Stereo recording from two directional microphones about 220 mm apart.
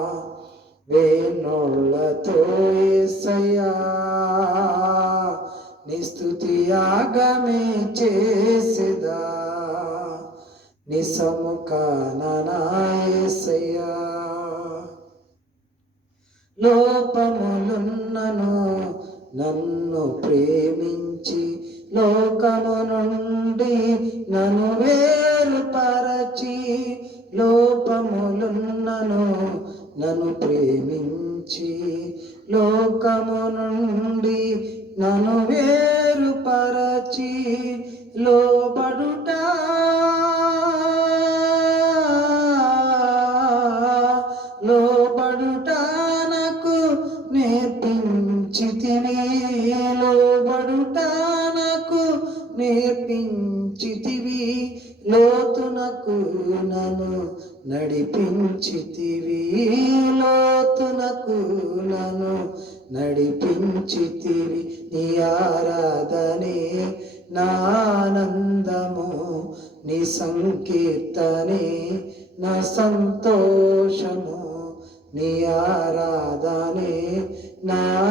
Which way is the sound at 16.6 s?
45° right (ahead or behind).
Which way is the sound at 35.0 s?
50° right (ahead or behind).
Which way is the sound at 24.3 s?
50° right (ahead or behind).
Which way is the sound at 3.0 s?
50° right (ahead or behind).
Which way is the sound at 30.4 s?
50° right (ahead or behind).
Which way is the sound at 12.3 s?
45° right (ahead or behind).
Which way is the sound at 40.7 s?
50° right (ahead or behind).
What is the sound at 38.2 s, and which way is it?
Mantra, 50° right (ahead or behind).